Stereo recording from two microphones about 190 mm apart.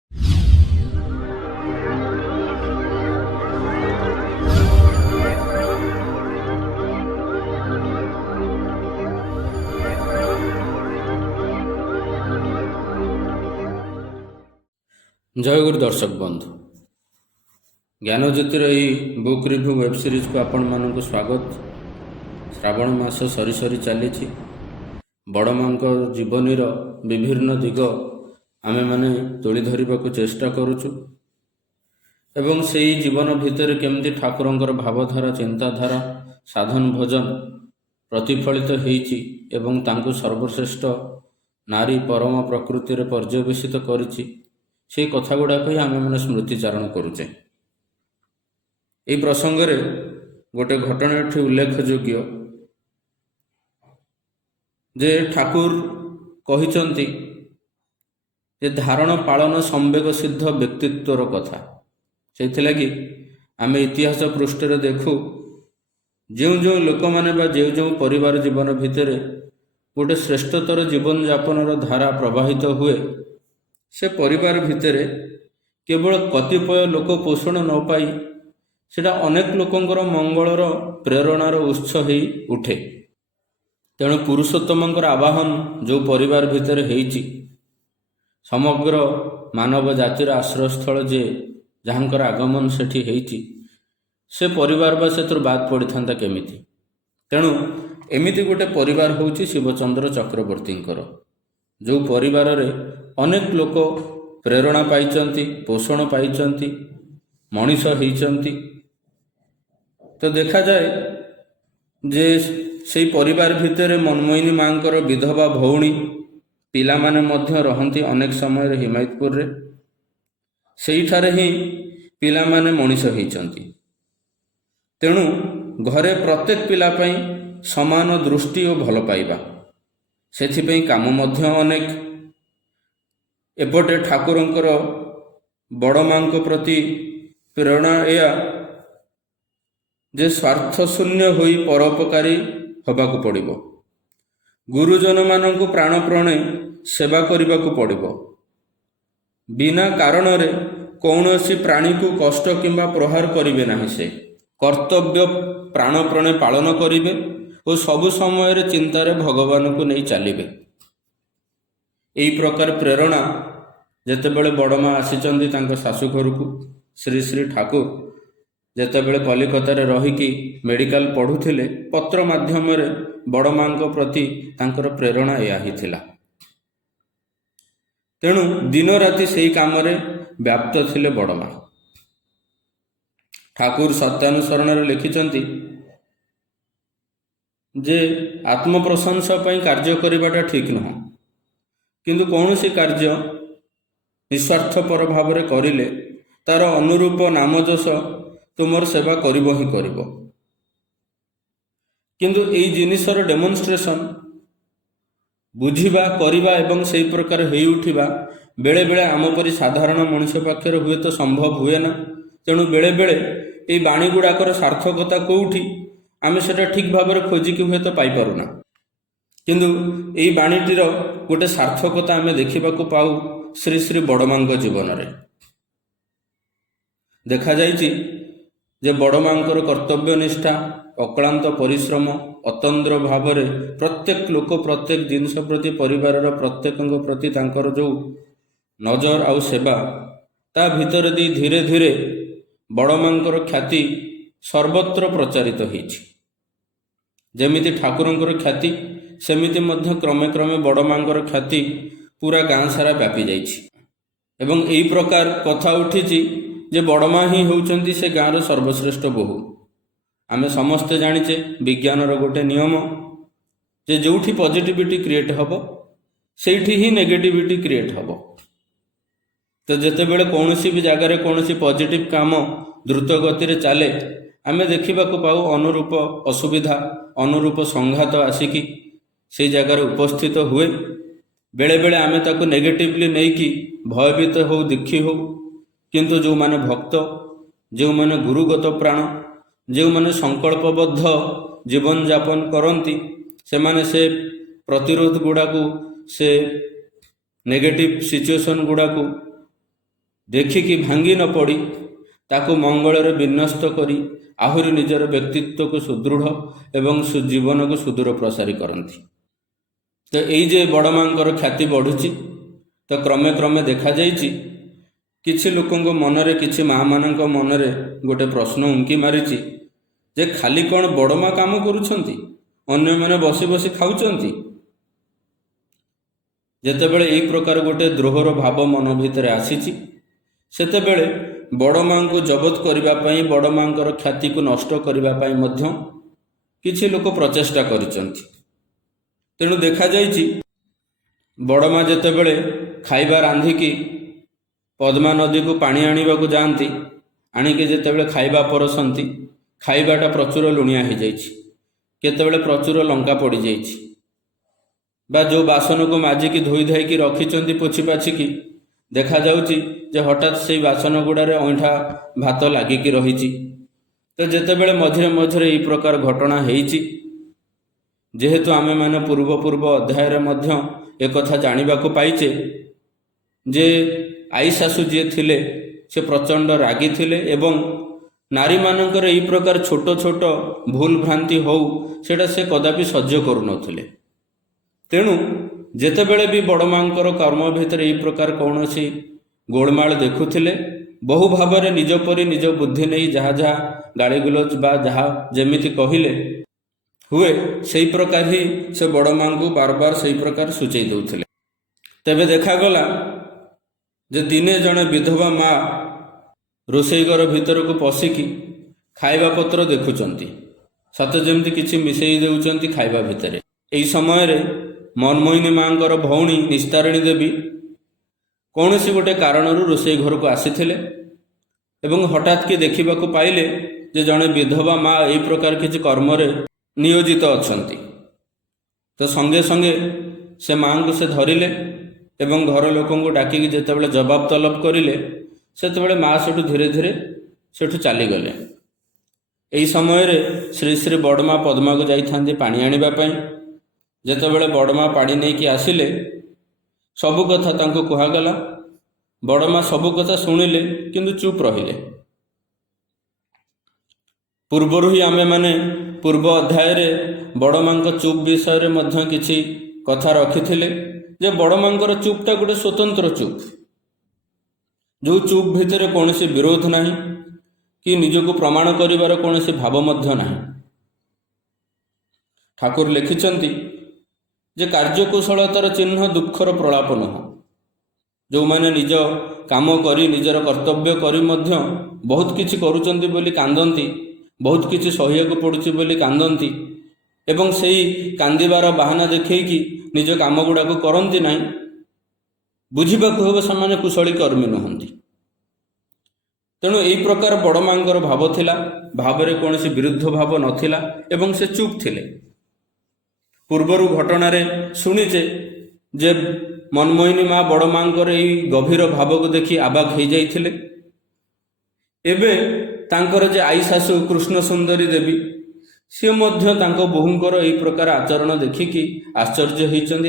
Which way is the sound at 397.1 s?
40° right (ahead or behind).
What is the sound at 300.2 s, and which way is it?
A man's voice, 40° right (ahead or behind).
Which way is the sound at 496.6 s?
40° right (ahead or behind).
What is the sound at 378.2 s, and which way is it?
A man's voice, 40° right (ahead or behind).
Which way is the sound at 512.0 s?
45° right (ahead or behind).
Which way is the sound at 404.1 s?
45° right (ahead or behind).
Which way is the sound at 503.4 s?
40° right (ahead or behind).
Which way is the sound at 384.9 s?
40° right (ahead or behind).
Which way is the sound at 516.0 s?
45° right (ahead or behind).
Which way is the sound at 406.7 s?
40° right (ahead or behind).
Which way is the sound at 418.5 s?
40° right (ahead or behind).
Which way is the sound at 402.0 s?
40° right (ahead or behind).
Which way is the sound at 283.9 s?
40° right (ahead or behind).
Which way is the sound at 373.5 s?
40° right (ahead or behind).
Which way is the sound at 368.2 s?
40° right (ahead or behind).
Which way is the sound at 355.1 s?
40° right (ahead or behind).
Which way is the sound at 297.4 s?
40° right (ahead or behind).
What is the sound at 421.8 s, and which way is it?
A man's voice, 40° right (ahead or behind).